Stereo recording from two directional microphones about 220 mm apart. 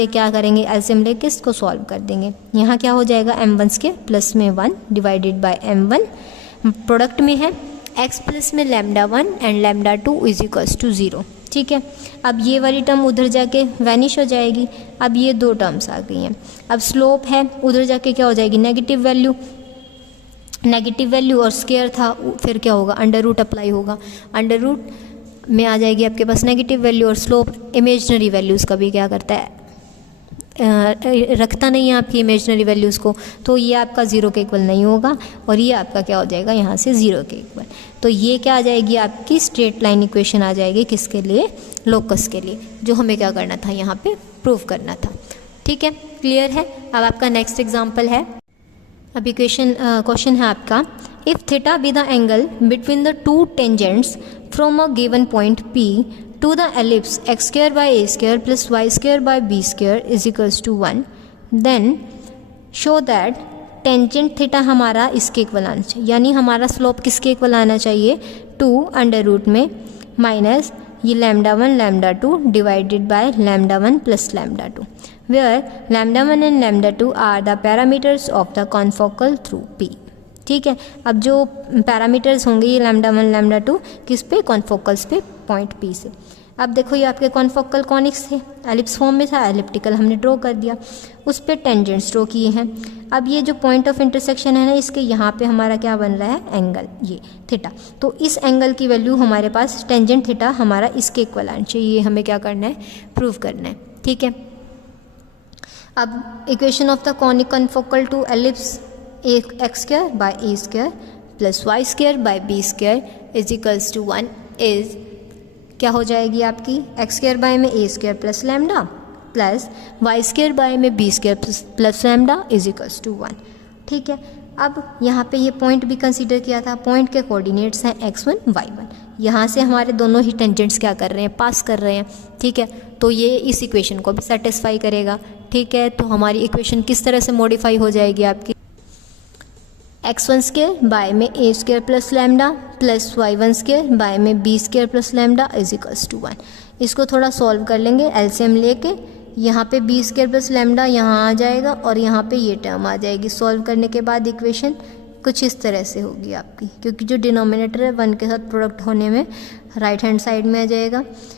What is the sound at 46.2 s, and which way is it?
Music, 50° left (ahead or behind).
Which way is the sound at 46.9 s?
50° left (ahead or behind).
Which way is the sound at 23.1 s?
60° left (ahead or behind).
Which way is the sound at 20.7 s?
60° left (ahead or behind).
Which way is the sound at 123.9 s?
55° left (ahead or behind).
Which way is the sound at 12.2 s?
55° left (ahead or behind).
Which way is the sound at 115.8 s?
55° left (ahead or behind).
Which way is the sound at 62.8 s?
55° left (ahead or behind).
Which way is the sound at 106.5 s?
55° left (ahead or behind).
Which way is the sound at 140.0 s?
55° left (ahead or behind).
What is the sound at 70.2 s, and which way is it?
A woman's voice, 55° left (ahead or behind).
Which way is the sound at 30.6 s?
55° left (ahead or behind).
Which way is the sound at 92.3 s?
55° left (ahead or behind).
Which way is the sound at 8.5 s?
55° left (ahead or behind).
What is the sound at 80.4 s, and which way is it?
A woman's voice, 60° left (ahead or behind).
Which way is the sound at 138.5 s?
55° left (ahead or behind).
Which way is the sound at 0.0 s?
60° left (ahead or behind).